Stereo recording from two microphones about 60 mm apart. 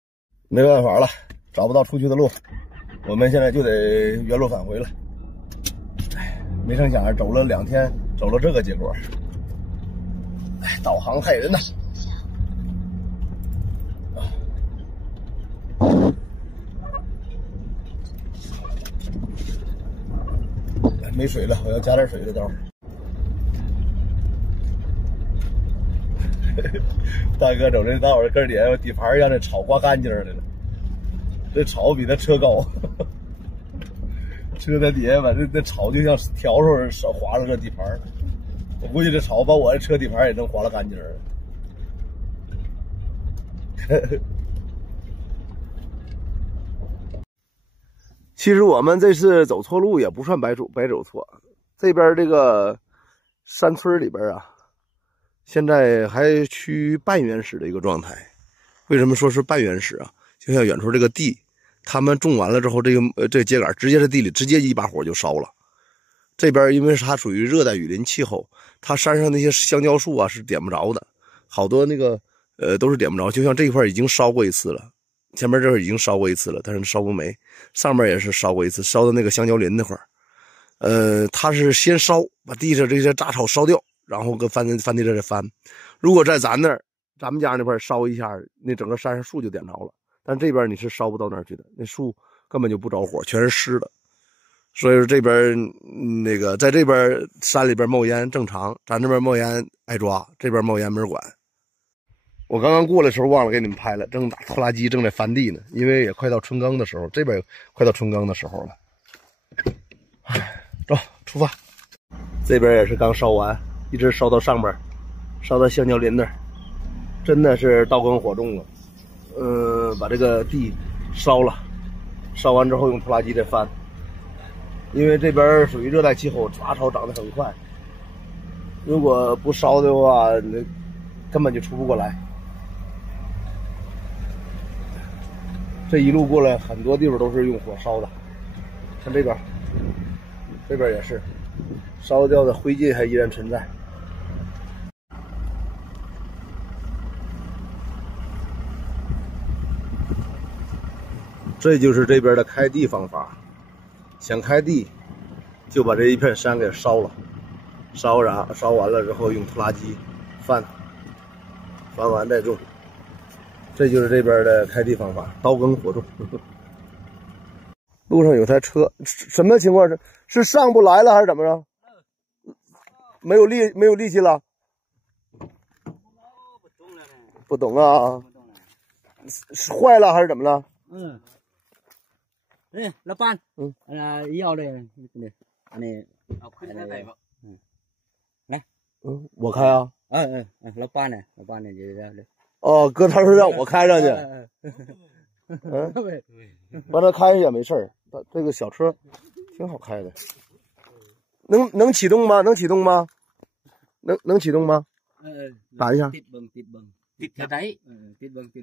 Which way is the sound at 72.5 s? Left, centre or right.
Centre.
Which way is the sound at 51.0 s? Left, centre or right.
Left.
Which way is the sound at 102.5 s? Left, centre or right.
Left.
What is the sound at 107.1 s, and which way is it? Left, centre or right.
Speech, left.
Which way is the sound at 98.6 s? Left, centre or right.
Left.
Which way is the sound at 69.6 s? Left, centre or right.
Centre.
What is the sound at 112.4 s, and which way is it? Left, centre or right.
Speech, centre.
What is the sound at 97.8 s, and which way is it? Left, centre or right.
Speech, left.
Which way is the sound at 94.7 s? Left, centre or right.
Centre.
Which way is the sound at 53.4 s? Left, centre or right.
Left.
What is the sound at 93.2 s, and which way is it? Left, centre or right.
Speech, centre.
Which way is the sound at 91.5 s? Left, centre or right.
Centre.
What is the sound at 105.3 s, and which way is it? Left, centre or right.
Speech, left.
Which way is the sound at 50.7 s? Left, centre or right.
Left.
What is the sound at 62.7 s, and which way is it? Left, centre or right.
Speech, centre.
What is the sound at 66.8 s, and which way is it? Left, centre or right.
Speech, centre.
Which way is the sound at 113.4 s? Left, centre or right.
Left.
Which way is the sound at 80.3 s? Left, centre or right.
Centre.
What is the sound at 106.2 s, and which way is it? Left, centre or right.
Speech, centre.